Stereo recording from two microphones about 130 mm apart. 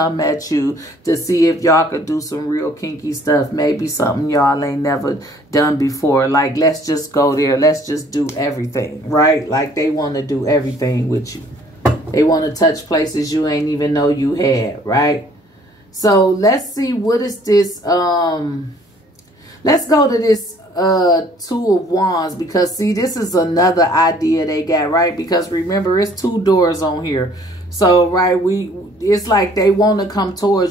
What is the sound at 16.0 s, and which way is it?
A woman's voice, 25° left (ahead or behind).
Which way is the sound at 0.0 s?
25° left (ahead or behind).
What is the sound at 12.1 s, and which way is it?
Speech, 25° left (ahead or behind).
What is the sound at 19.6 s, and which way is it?
A woman's voice, 30° left (ahead or behind).